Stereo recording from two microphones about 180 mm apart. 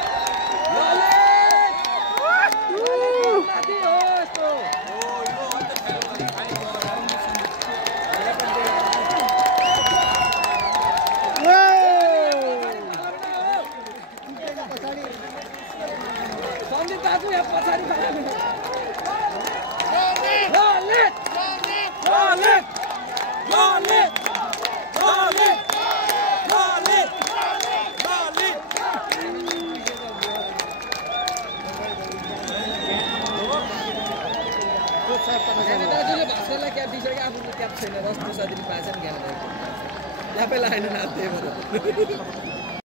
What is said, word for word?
क्या दिशा क्या आपको क्या छैन रस्तो सदिन पाछन् ज्ञान यहाँ पहिला हैन नाच्दै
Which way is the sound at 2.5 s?
50° right (ahead or behind).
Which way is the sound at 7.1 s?
55° right (ahead or behind).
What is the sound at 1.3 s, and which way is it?
Crowd, 60° right (ahead or behind).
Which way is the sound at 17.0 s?
65° right (ahead or behind).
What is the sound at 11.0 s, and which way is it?
Crowd, 50° right (ahead or behind).